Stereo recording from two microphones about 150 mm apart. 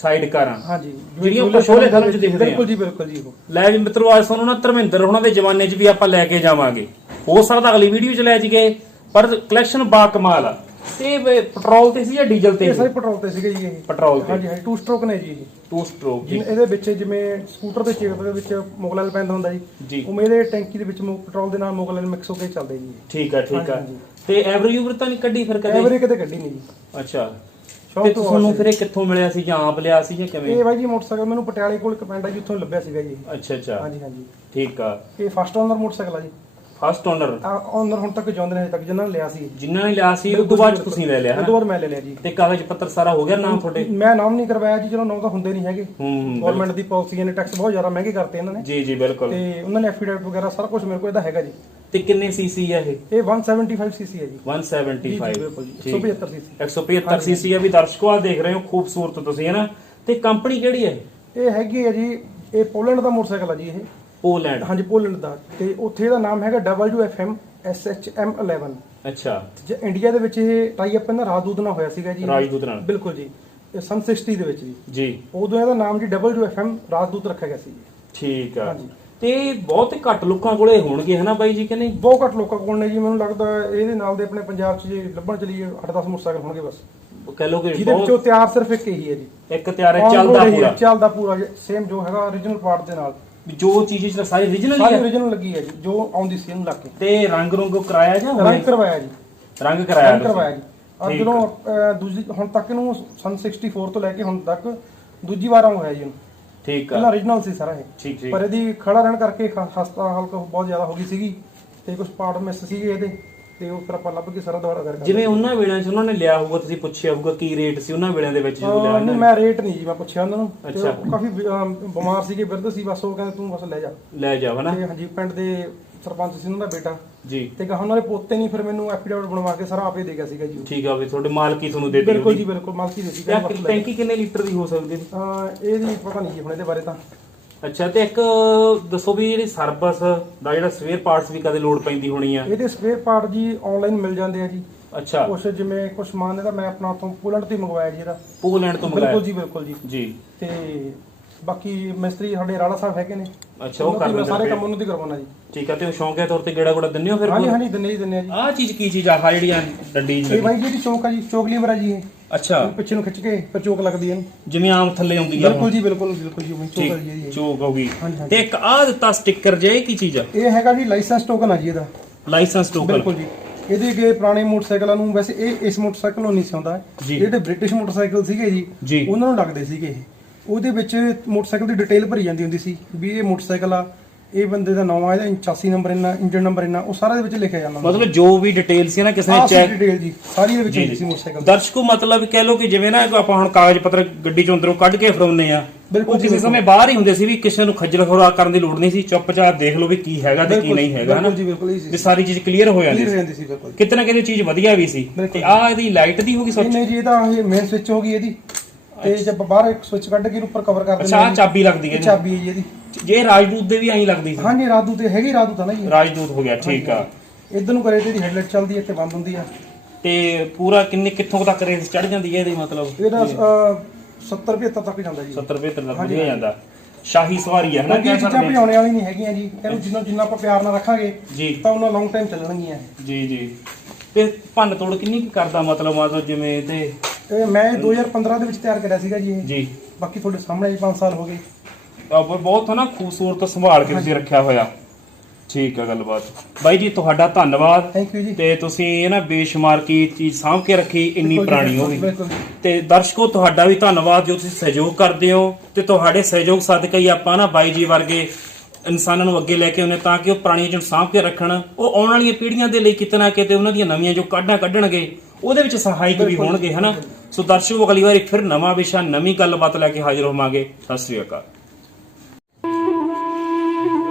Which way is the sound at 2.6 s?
10° right (ahead or behind).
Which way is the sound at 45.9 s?
15° left (ahead or behind).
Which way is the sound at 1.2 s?
15° left (ahead or behind).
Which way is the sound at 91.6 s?
10° right (ahead or behind).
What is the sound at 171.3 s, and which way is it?
Speech, 10° right (ahead or behind).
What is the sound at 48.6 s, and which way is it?
A man's voice, 15° left (ahead or behind).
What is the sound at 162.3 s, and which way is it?
A man's voice, 15° left (ahead or behind).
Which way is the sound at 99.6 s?
15° left (ahead or behind).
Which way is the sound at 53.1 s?
10° right (ahead or behind).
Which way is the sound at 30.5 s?
15° right (ahead or behind).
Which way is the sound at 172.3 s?
15° left (ahead or behind).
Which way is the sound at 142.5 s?
15° right (ahead or behind).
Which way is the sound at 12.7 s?
10° right (ahead or behind).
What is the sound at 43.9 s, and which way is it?
Speech, 10° right (ahead or behind).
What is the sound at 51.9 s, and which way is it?
A man's voice, 15° left (ahead or behind).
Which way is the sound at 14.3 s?
15° right (ahead or behind).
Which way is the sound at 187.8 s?
20° left (ahead or behind).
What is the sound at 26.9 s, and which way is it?
Speech, 15° left (ahead or behind).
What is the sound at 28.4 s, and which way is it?
Speech, 15° left (ahead or behind).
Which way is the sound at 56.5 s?
15° left (ahead or behind).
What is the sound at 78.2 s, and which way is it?
Speech, 15° left (ahead or behind).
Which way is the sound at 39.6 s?
15° left (ahead or behind).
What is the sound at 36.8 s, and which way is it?
Speech, 15° left (ahead or behind).